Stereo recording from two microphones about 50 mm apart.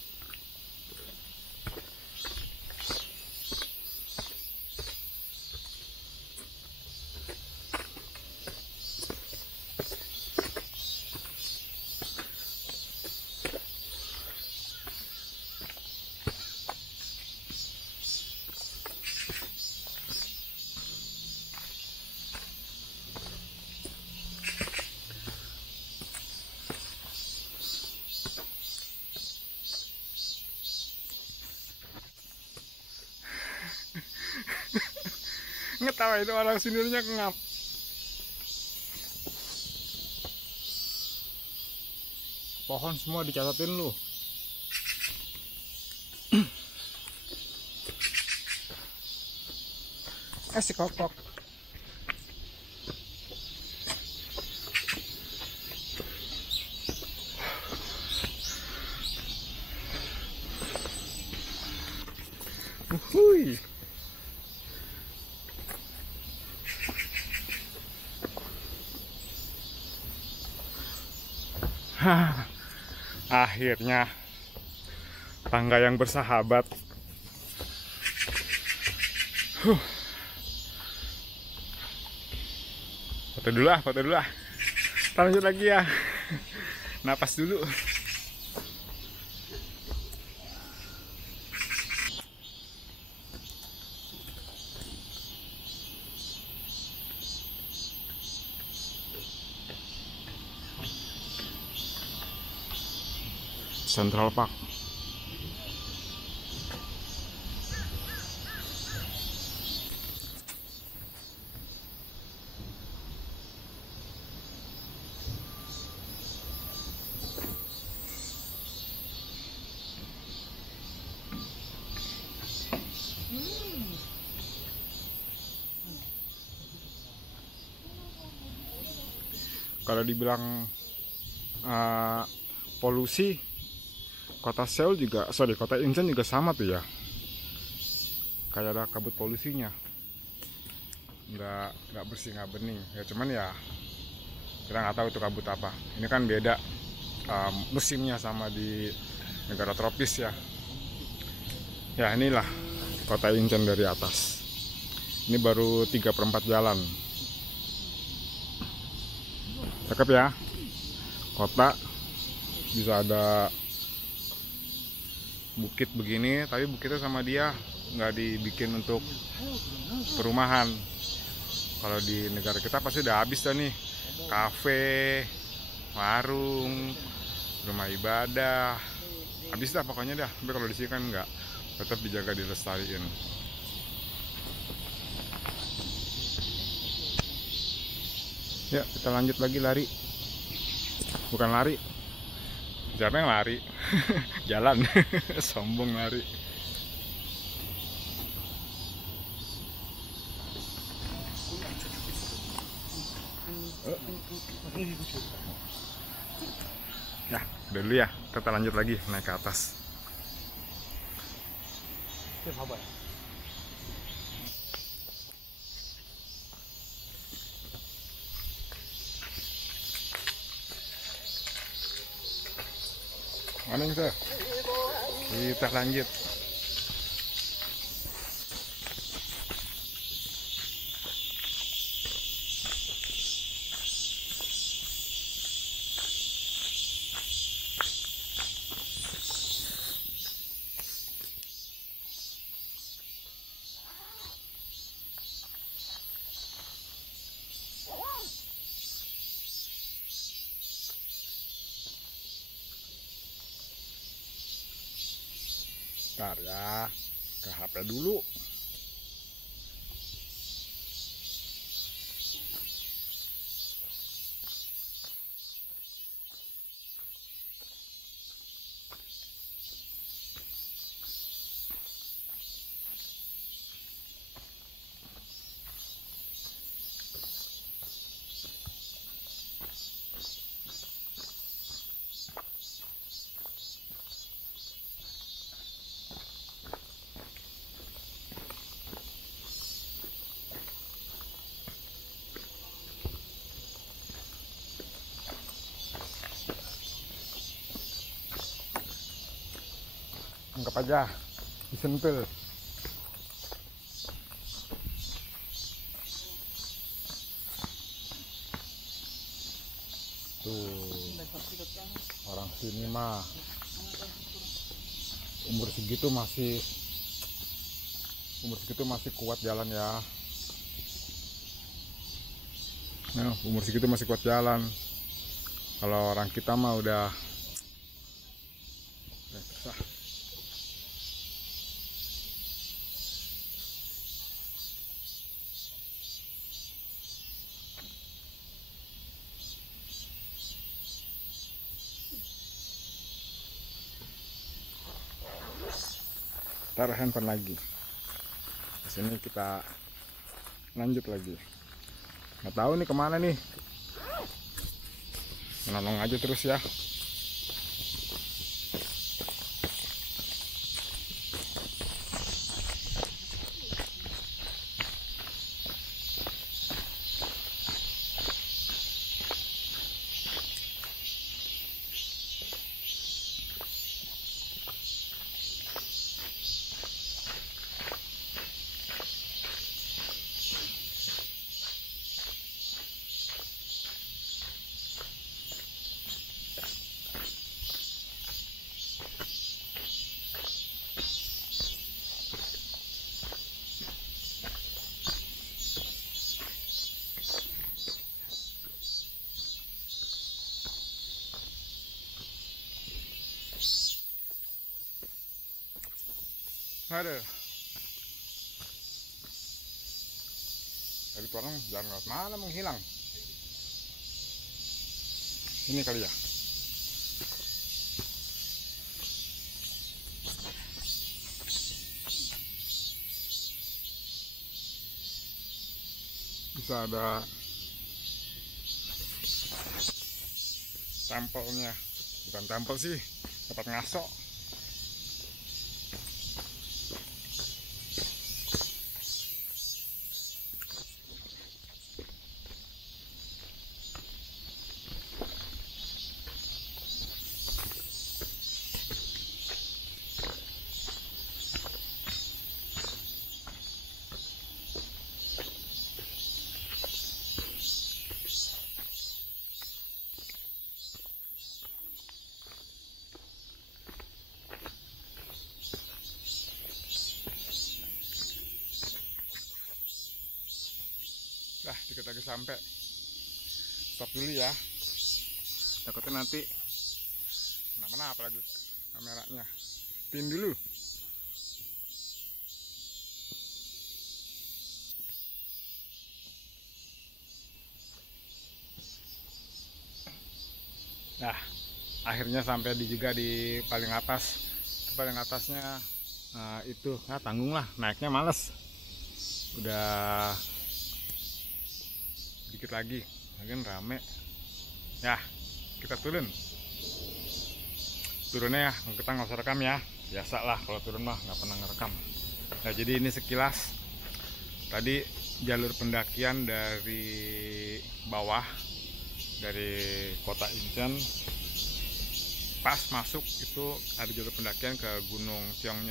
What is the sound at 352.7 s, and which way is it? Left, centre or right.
Speech, centre.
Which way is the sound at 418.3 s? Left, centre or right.
Centre.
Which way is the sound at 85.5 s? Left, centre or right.
Centre.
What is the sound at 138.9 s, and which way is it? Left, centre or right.
Speech, centre.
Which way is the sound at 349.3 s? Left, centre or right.
Centre.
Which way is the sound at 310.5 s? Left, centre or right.
Centre.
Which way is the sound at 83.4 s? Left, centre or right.
Centre.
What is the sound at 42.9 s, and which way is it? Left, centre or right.
Speech, centre.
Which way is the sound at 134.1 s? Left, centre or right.
Left.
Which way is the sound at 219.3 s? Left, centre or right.
Centre.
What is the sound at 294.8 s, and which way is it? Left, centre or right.
Walk, left.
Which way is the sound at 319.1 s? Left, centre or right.
Centre.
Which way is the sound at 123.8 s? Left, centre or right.
Left.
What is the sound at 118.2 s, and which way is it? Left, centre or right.
Music, centre.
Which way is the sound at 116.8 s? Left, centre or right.
Left.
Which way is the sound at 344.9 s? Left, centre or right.
Left.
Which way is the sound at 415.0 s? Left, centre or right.
Centre.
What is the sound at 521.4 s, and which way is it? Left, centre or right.
Music, centre.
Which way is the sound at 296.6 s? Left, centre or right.
Centre.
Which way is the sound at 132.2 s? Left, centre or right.
Left.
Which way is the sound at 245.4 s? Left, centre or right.
Centre.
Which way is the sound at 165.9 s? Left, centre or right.
Centre.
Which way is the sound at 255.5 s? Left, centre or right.
Right.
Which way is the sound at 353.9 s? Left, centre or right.
Left.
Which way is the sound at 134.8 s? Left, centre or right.
Centre.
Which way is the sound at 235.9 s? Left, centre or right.
Centre.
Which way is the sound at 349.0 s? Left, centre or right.
Centre.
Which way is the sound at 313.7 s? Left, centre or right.
Centre.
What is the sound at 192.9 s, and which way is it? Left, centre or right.
Speech, centre.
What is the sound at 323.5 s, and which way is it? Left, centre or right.
Speech, centre.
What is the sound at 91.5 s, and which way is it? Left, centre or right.
Bird, right.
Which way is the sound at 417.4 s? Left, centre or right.
Centre.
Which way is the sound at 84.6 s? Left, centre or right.
Right.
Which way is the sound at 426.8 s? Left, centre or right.
Centre.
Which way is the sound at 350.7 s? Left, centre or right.
Centre.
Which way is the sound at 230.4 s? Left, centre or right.
Centre.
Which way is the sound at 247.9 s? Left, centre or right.
Left.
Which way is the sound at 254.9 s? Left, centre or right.
Centre.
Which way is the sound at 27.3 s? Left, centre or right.
Centre.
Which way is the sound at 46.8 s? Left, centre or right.
Centre.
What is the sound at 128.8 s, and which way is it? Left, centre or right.
Children playing, left.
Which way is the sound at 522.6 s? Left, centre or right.
Centre.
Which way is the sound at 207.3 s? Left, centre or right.
Centre.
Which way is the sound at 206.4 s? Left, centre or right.
Left.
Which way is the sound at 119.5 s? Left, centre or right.
Centre.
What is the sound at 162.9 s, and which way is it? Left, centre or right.
Speech, centre.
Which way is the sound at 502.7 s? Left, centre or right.
Centre.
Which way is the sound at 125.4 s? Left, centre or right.
Left.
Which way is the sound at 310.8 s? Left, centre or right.
Centre.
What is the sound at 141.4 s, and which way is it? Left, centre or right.
Speech, centre.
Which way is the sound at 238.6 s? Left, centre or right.
Centre.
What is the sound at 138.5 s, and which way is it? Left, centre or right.
Speech, centre.